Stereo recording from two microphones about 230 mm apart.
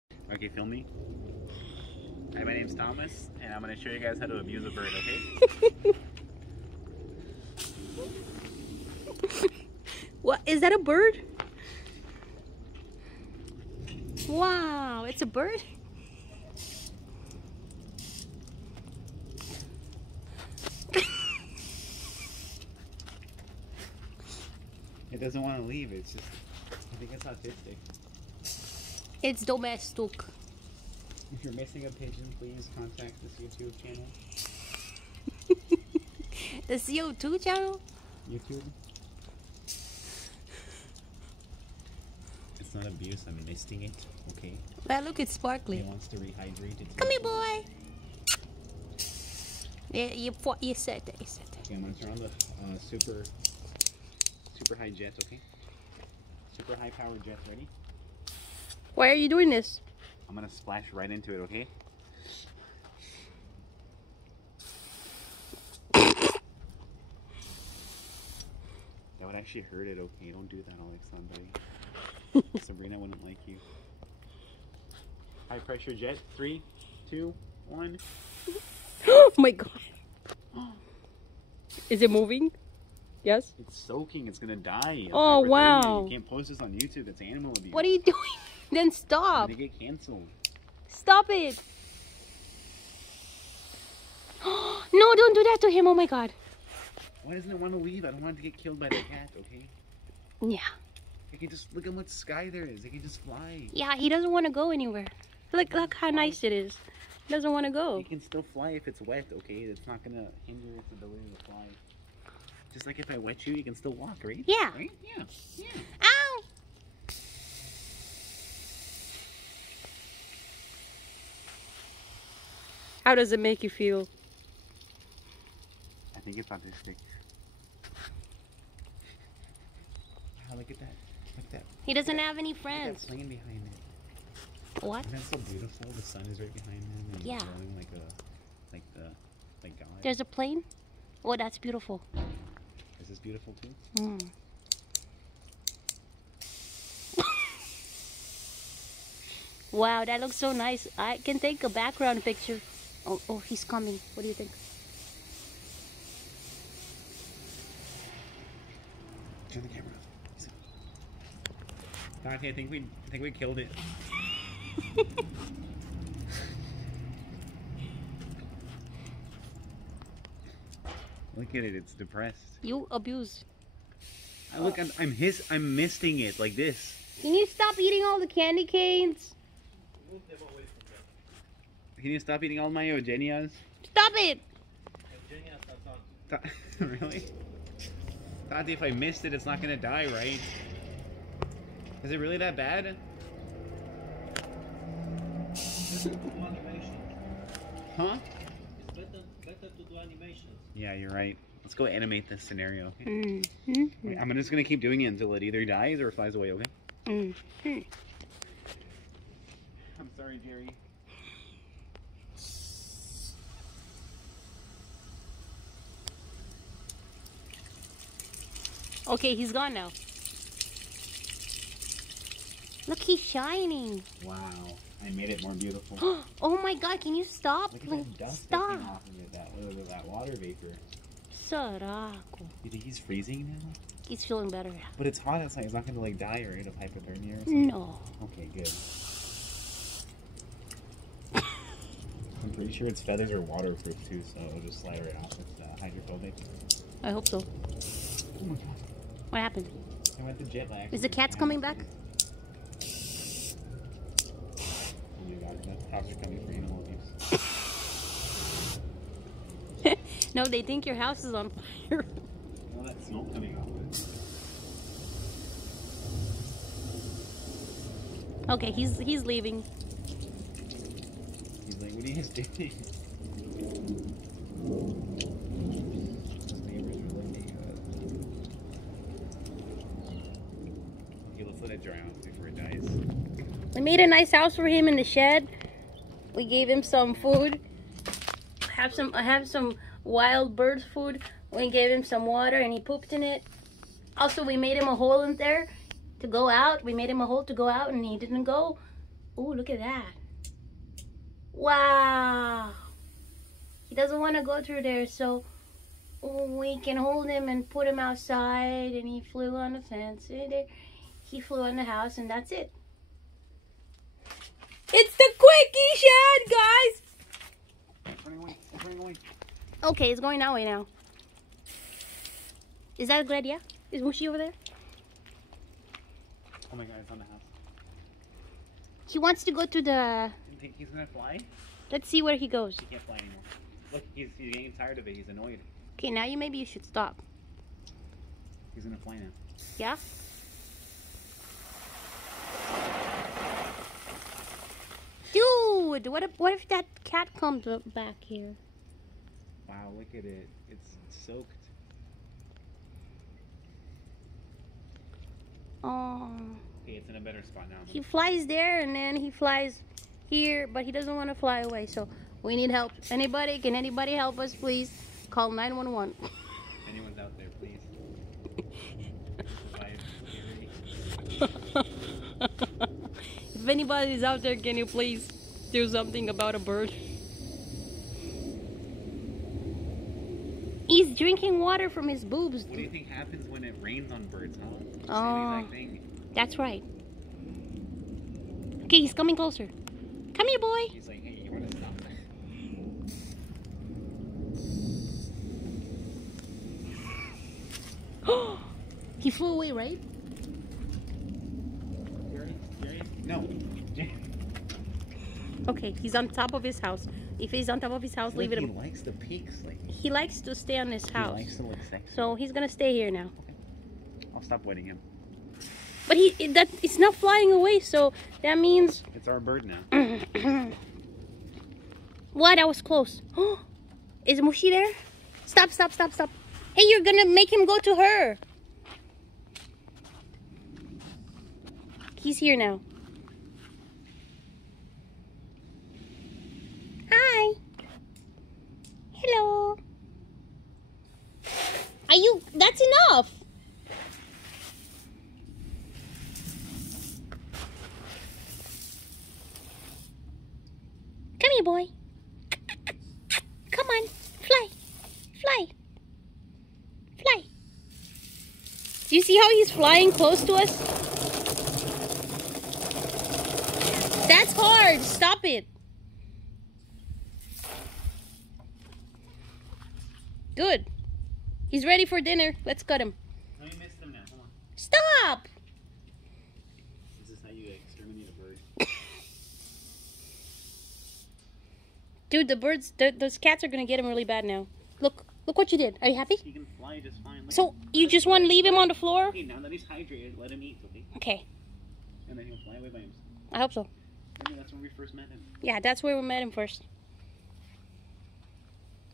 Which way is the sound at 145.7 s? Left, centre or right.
Left.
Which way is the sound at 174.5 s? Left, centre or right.
Left.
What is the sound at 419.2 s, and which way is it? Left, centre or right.
Speech, left.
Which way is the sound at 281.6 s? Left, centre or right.
Left.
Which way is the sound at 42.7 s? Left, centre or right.
Left.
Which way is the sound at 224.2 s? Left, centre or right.
Left.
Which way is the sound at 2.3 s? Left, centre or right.
Left.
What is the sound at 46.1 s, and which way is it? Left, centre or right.
Speech, left.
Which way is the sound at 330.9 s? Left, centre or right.
Left.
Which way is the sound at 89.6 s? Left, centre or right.
Left.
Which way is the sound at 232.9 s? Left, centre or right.
Left.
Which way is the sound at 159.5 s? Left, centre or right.
Left.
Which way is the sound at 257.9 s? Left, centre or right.
Left.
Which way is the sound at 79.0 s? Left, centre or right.
Centre.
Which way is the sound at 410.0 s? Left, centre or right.
Centre.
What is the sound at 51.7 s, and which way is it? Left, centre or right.
Speech, left.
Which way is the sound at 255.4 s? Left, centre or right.
Left.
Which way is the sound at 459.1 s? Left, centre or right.
Centre.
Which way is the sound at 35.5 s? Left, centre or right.
Centre.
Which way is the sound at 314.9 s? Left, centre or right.
Centre.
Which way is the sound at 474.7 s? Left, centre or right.
Centre.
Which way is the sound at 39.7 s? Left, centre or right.
Left.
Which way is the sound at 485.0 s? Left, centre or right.
Centre.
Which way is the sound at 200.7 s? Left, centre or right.
Left.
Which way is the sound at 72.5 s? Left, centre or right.
Left.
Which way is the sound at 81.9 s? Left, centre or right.
Centre.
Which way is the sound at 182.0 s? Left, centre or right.
Left.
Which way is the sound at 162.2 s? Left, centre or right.
Left.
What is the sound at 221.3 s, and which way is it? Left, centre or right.
Water, centre.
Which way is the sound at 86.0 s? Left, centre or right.
Left.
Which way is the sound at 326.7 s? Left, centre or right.
Left.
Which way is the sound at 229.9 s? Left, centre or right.
Left.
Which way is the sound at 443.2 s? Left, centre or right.
Left.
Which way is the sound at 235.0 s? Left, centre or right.
Left.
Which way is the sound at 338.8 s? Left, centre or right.
Left.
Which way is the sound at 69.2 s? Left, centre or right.
Left.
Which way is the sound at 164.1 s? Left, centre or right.
Centre.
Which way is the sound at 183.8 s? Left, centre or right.
Centre.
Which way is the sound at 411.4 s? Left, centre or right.
Left.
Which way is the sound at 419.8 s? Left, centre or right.
Centre.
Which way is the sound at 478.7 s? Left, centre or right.
Centre.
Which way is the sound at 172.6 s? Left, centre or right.
Centre.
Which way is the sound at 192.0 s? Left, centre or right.
Left.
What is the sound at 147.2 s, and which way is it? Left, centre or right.
Wheeze, centre.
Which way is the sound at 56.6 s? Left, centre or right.
Left.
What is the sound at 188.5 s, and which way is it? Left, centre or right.
Speech, left.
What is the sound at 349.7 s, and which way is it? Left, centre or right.
Speech, left.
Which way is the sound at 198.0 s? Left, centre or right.
Left.